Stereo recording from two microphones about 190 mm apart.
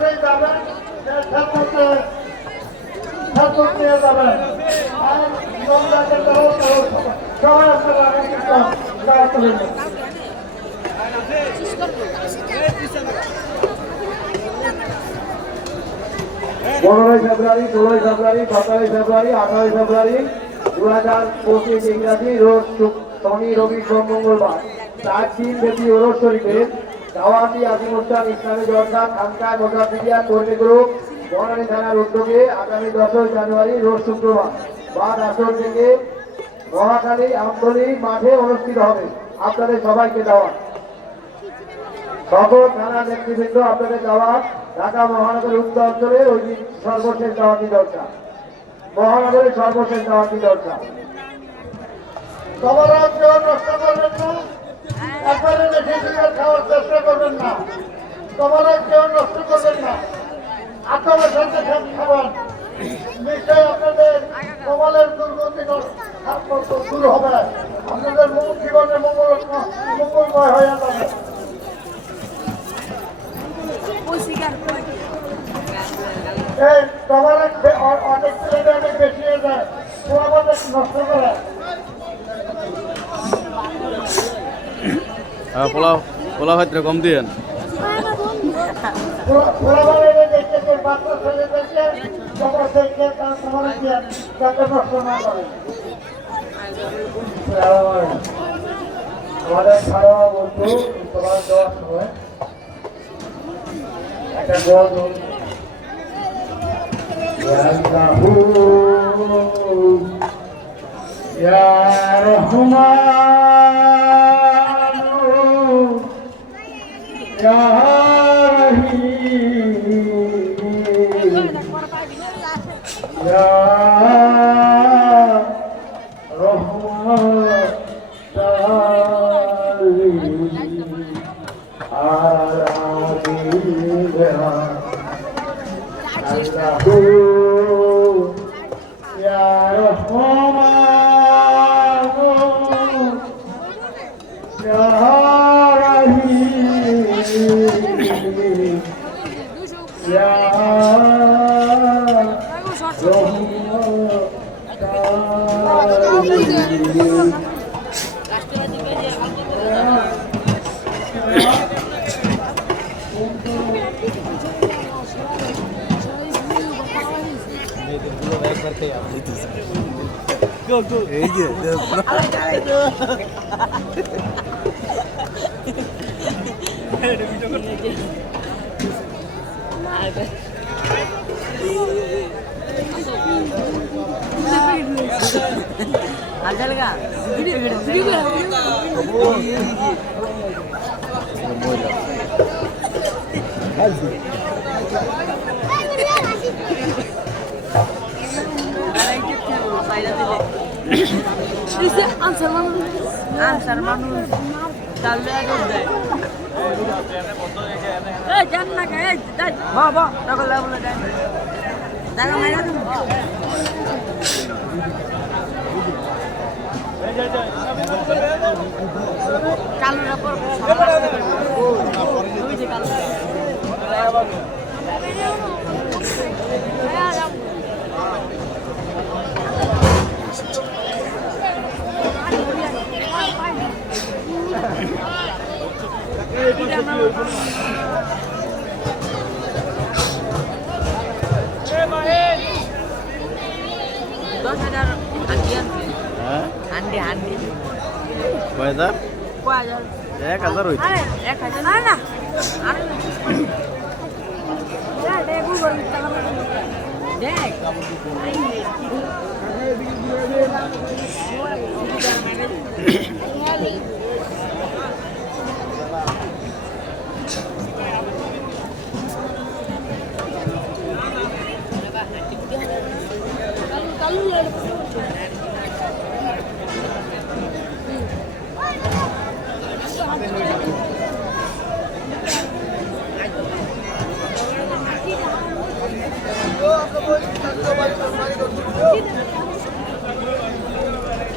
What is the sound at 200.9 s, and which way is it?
Chatter, centre (ahead or behind).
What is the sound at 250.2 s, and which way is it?
Speech, 5° left (ahead or behind).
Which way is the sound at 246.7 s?
Centre (ahead or behind).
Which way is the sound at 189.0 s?
20° right (ahead or behind).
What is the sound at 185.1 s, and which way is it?
Chatter, 20° left (ahead or behind).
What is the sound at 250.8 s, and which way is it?
Speech, 10° right (ahead or behind).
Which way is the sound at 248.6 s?
Centre (ahead or behind).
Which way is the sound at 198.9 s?
10° right (ahead or behind).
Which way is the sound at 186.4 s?
10° left (ahead or behind).